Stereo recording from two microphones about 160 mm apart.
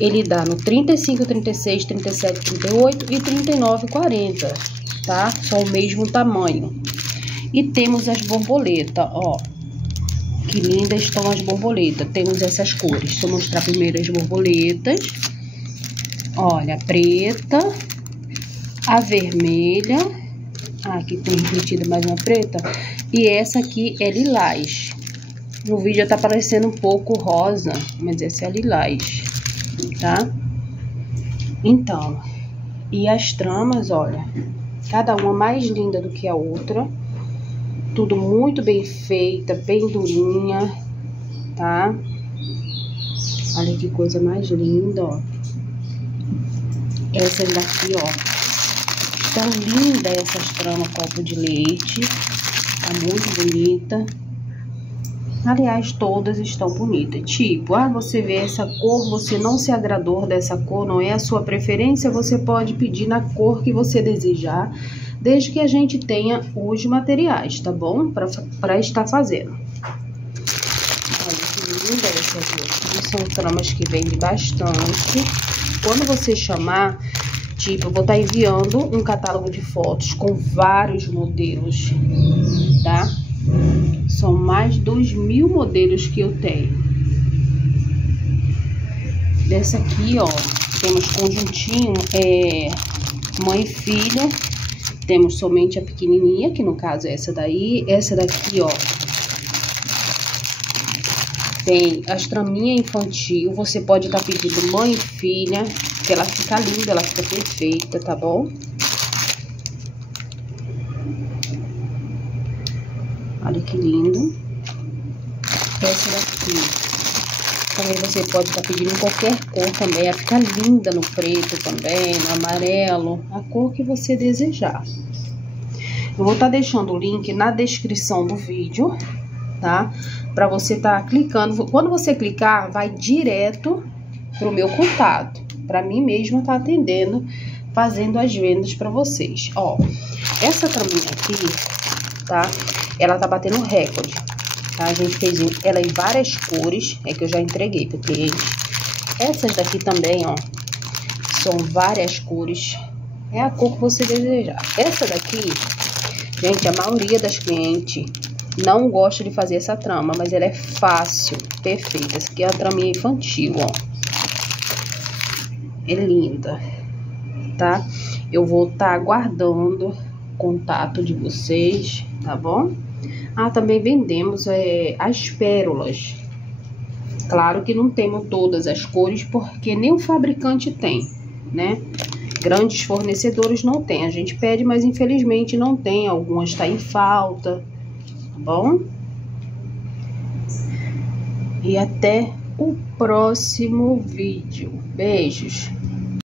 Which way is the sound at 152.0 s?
Centre (ahead or behind).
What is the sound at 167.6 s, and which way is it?
A woman's voice, 5° right (ahead or behind).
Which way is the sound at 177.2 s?
15° left (ahead or behind).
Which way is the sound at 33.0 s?
10° right (ahead or behind).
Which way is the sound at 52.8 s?
15° right (ahead or behind).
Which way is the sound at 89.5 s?
5° left (ahead or behind).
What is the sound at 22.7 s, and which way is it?
Speech, 5° right (ahead or behind).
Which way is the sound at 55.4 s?
Centre (ahead or behind).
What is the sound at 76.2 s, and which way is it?
Speech, 5° right (ahead or behind).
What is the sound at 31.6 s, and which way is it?
Speech, centre (ahead or behind).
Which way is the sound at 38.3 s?
Centre (ahead or behind).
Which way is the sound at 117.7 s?
10° right (ahead or behind).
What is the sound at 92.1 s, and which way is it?
A woman's voice, centre (ahead or behind).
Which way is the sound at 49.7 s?
10° right (ahead or behind).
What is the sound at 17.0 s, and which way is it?
Speech, 15° right (ahead or behind).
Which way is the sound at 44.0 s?
5° right (ahead or behind).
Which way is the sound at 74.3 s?
Centre (ahead or behind).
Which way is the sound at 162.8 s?
Centre (ahead or behind).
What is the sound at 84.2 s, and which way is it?
Speech, 5° left (ahead or behind).